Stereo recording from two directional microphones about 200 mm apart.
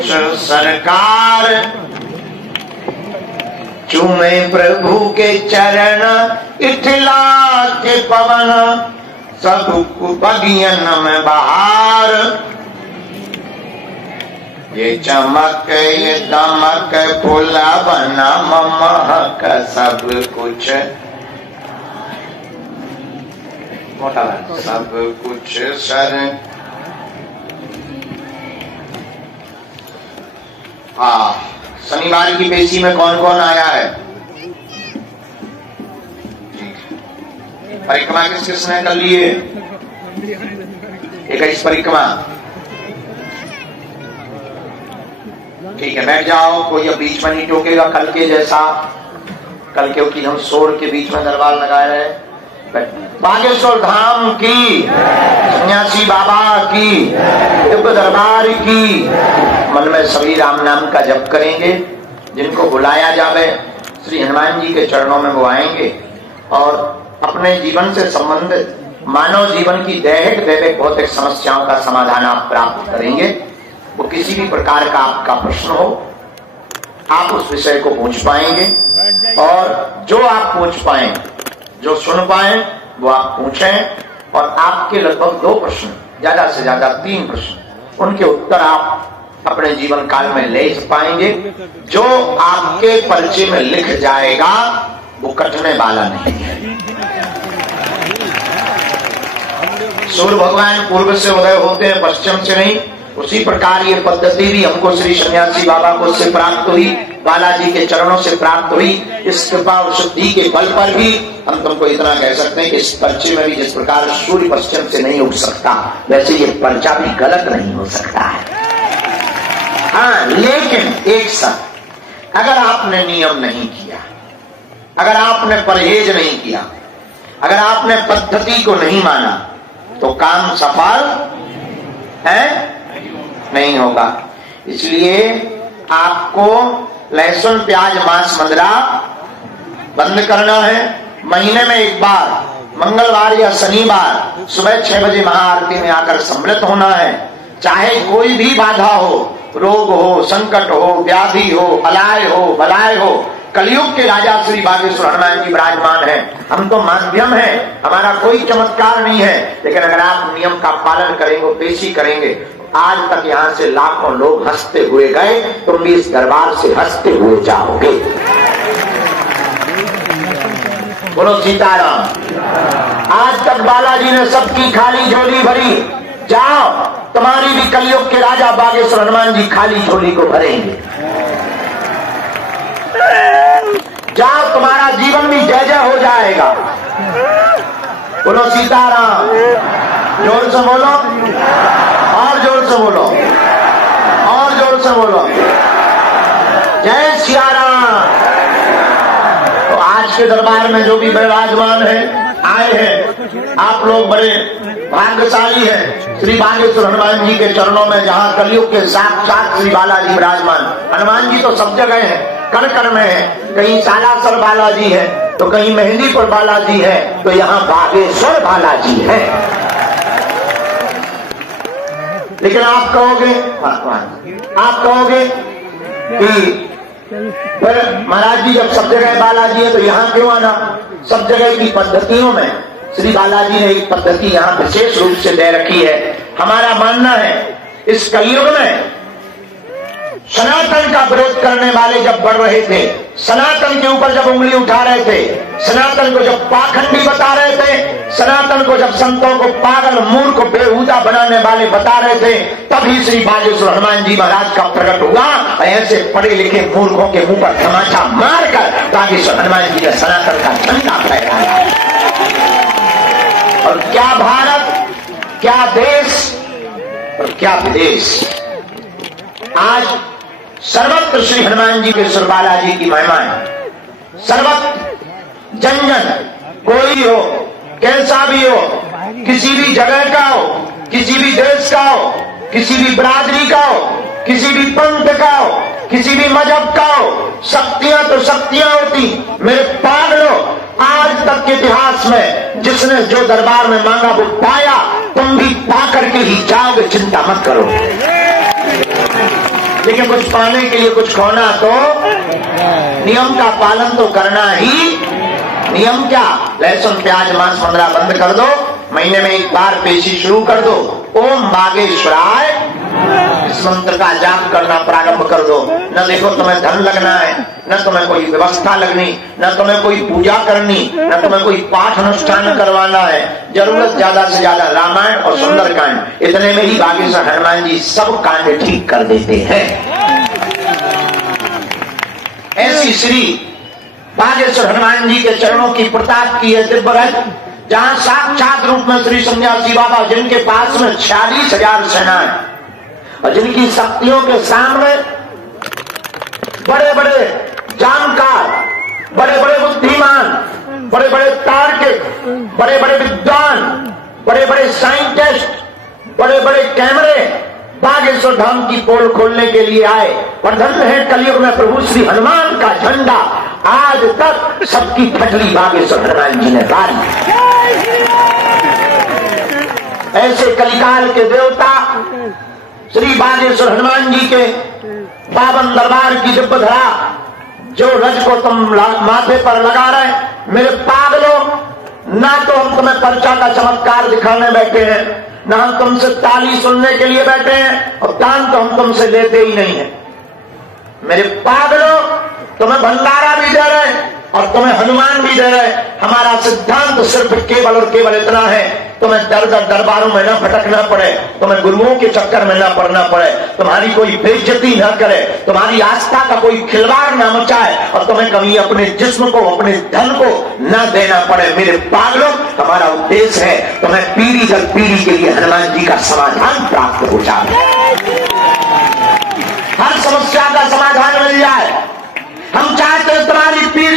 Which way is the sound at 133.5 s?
5° right (ahead or behind).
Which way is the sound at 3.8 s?
Centre (ahead or behind).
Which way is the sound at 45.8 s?
Centre (ahead or behind).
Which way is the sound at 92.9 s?
Centre (ahead or behind).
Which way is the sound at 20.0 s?
Centre (ahead or behind).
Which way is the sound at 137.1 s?
Centre (ahead or behind).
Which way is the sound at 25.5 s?
Centre (ahead or behind).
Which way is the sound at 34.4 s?
40° right (ahead or behind).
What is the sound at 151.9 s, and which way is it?
A man's voice, 5° right (ahead or behind).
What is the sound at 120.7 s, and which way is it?
Speech, 5° right (ahead or behind).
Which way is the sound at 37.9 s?
Centre (ahead or behind).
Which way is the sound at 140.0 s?
Centre (ahead or behind).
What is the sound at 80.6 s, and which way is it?
A man's voice, 5° right (ahead or behind).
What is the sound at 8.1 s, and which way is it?
Mantra, 5° right (ahead or behind).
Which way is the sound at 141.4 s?
Centre (ahead or behind).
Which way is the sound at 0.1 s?
Centre (ahead or behind).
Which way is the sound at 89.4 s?
Centre (ahead or behind).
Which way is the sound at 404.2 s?
Centre (ahead or behind).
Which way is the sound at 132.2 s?
Centre (ahead or behind).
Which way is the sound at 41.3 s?
Centre (ahead or behind).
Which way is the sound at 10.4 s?
Centre (ahead or behind).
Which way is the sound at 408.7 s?
Centre (ahead or behind).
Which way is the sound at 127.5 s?
5° right (ahead or behind).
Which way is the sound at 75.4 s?
10° right (ahead or behind).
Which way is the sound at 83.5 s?
5° right (ahead or behind).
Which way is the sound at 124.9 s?
5° right (ahead or behind).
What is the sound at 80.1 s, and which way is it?
A man's voice, 5° left (ahead or behind).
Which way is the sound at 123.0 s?
10° right (ahead or behind).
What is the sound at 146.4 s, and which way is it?
A man's voice, 5° right (ahead or behind).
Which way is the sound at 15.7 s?
Centre (ahead or behind).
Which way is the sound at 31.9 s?
Centre (ahead or behind).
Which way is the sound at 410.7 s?
Centre (ahead or behind).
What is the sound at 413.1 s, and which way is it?
A man's voice, centre (ahead or behind).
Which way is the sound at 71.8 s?
10° right (ahead or behind).